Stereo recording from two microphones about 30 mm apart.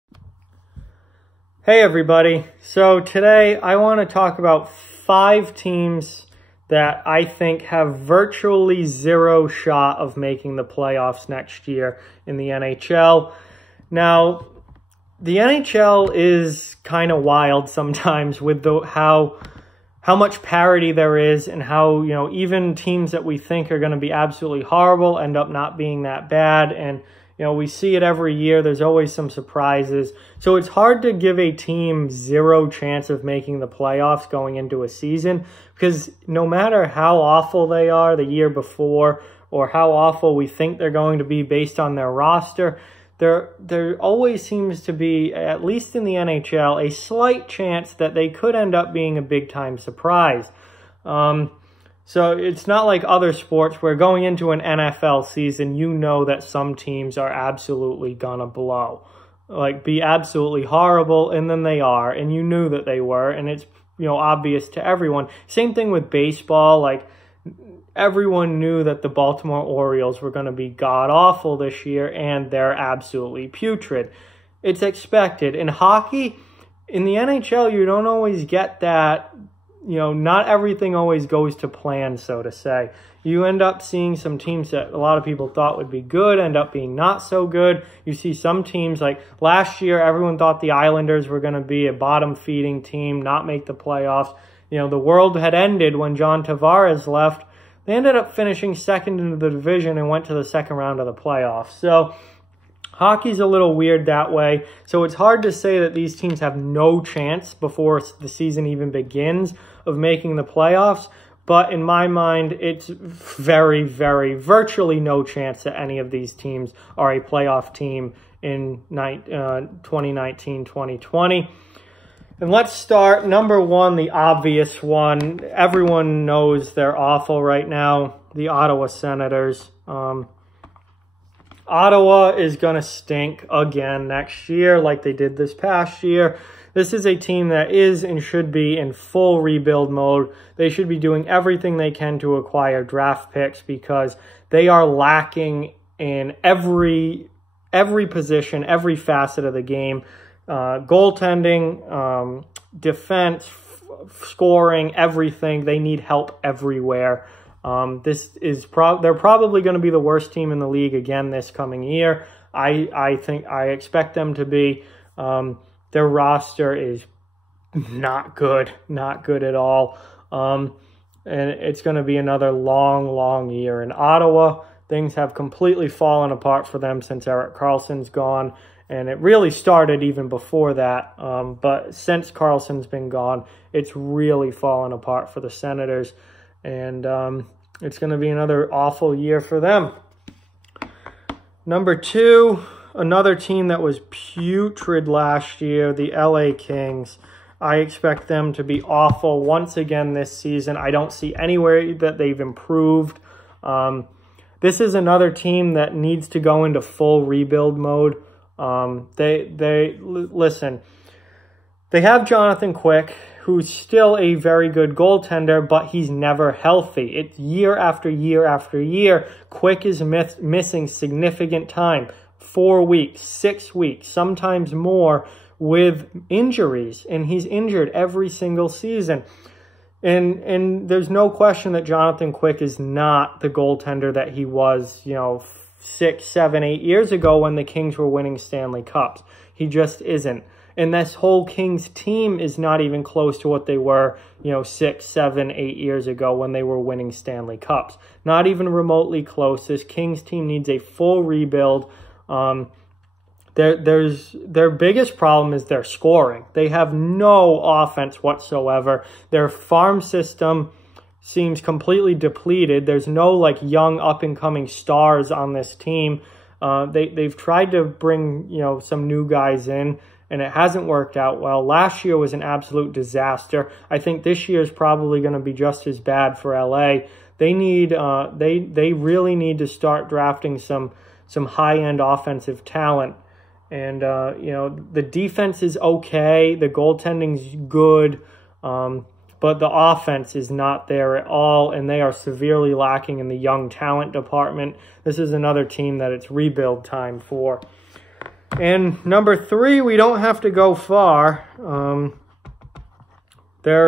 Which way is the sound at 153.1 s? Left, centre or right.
Left.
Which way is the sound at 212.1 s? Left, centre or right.
Left.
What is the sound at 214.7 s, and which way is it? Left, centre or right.
Speech, left.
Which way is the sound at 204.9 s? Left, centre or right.
Left.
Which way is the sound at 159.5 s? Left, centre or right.
Centre.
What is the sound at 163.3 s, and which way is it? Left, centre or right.
Speech, centre.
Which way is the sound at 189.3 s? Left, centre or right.
Left.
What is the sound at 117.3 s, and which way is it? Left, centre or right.
Speech, centre.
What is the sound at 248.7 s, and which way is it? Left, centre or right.
Speech, left.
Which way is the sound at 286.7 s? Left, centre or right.
Left.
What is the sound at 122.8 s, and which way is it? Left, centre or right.
Speech, centre.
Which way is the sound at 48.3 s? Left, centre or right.
Left.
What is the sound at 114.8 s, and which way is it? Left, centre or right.
A man's voice, left.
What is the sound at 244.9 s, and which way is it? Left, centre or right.
Speech, left.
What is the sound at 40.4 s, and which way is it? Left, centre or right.
Speech, left.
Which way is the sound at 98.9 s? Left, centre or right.
Centre.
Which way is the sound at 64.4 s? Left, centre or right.
Left.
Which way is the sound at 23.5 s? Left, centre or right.
Left.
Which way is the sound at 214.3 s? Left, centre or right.
Left.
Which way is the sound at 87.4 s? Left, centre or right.
Centre.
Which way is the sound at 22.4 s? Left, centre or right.
Left.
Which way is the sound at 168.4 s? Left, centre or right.
Centre.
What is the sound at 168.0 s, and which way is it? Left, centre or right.
Speech, left.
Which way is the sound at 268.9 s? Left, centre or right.
Left.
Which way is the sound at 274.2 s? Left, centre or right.
Left.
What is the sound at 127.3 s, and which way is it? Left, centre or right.
Speech, centre.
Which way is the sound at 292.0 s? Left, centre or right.
Left.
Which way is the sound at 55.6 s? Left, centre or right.
Left.